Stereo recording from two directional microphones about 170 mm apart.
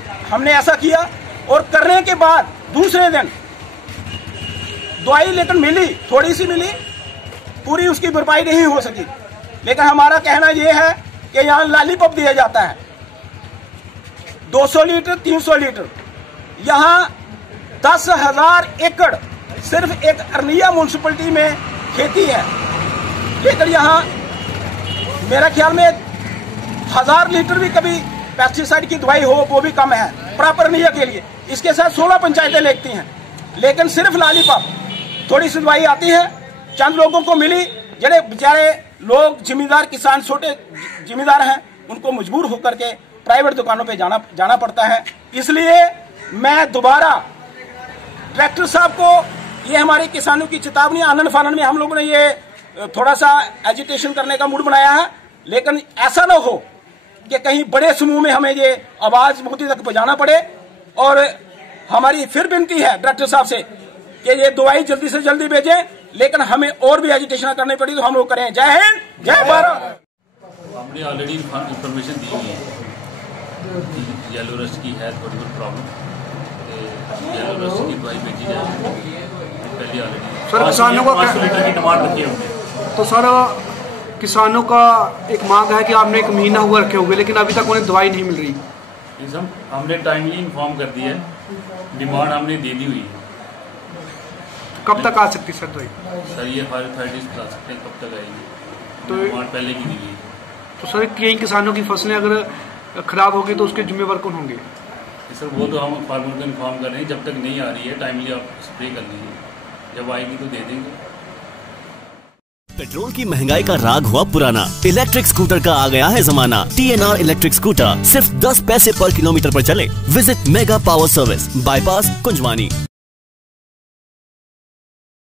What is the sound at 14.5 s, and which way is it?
A man's voice, 20° right (ahead or behind).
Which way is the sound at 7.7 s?
20° right (ahead or behind).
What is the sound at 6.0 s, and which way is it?
A man's voice, centre (ahead or behind).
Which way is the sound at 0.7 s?
20° right (ahead or behind).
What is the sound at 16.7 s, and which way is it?
A man's voice, centre (ahead or behind).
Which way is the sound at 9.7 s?
Centre (ahead or behind).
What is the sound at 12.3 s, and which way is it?
A man's voice, centre (ahead or behind).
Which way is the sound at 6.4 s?
20° right (ahead or behind).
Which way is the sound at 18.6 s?
20° right (ahead or behind).